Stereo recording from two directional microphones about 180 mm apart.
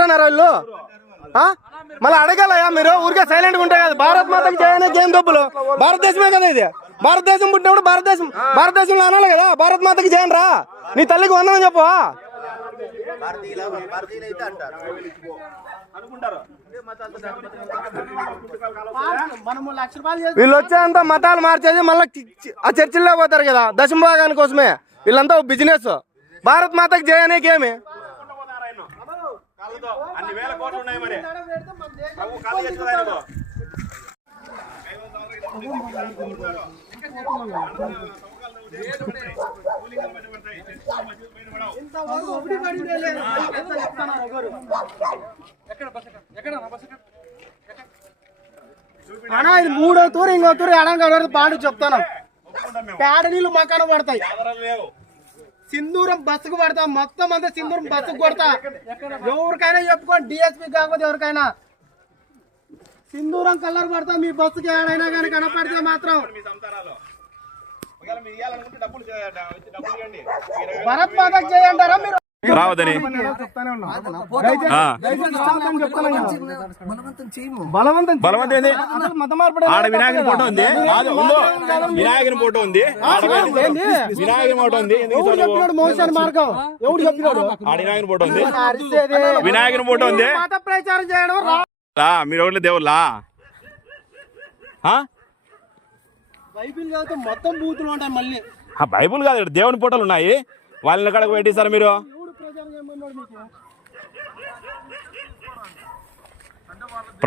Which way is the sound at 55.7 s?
90° right.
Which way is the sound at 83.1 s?
40° left (ahead or behind).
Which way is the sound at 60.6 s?
10° right (ahead or behind).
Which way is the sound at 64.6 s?
80° right.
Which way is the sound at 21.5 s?
25° right (ahead or behind).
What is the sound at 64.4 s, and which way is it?
Speech, 40° right (ahead or behind).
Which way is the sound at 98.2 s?
30° left (ahead or behind).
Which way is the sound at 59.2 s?
85° right.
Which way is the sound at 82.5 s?
50° left (ahead or behind).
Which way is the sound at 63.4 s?
25° right (ahead or behind).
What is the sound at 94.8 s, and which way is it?
Speech, 35° left (ahead or behind).